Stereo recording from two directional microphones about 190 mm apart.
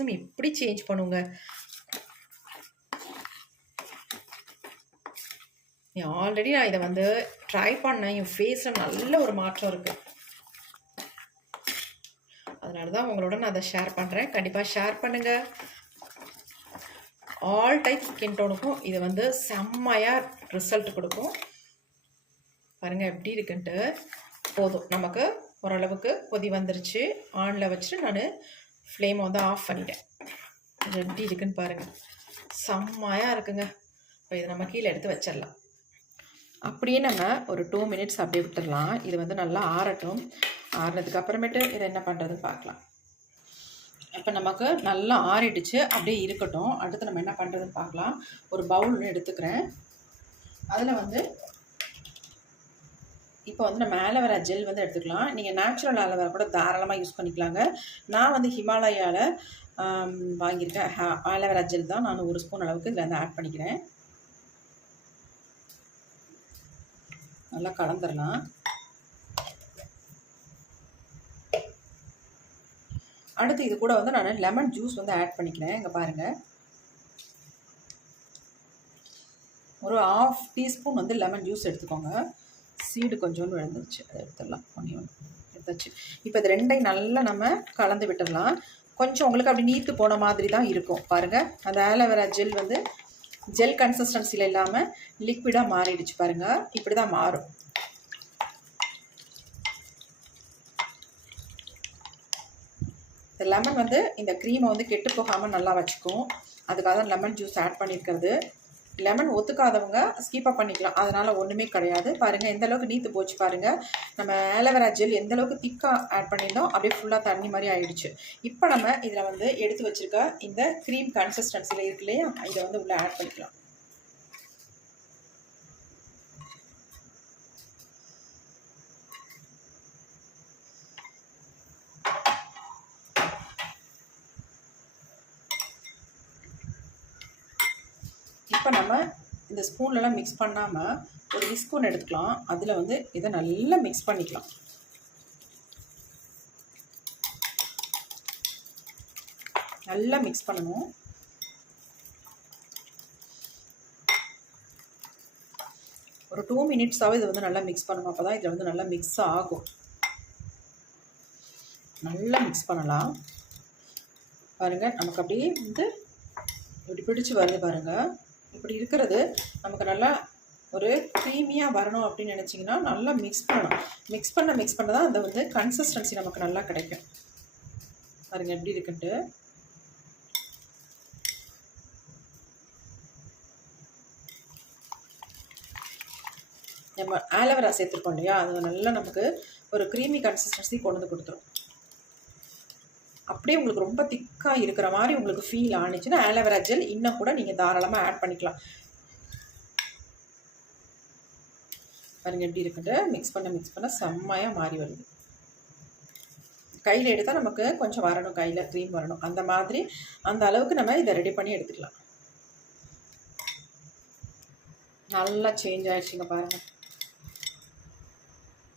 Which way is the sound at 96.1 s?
30° right (ahead or behind).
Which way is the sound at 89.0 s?
20° right (ahead or behind).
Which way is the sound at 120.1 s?
35° right (ahead or behind).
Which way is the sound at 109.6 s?
30° right (ahead or behind).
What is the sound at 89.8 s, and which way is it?
Speech, 25° right (ahead or behind).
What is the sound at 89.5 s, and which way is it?
Speech, 10° right (ahead or behind).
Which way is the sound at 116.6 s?
25° right (ahead or behind).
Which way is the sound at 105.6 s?
25° right (ahead or behind).